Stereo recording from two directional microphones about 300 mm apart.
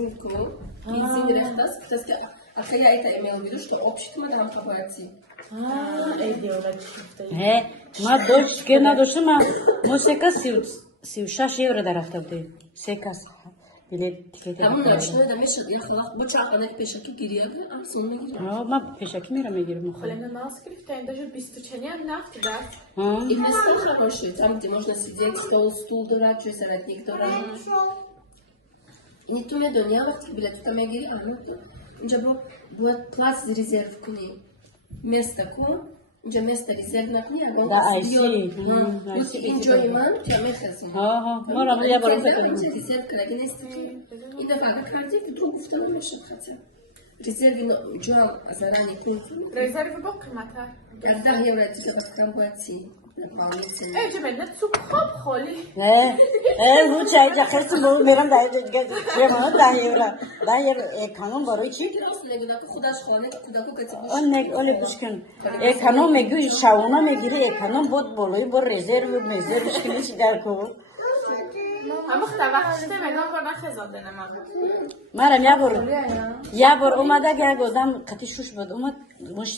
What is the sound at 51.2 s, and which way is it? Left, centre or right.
A woman's voice, left.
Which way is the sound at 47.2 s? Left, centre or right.
Left.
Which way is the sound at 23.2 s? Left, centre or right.
Left.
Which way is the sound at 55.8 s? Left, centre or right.
Centre.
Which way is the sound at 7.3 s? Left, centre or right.
Centre.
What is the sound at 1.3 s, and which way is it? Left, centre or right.
A woman's voice, left.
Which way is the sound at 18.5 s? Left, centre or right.
Centre.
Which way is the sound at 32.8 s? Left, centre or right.
Left.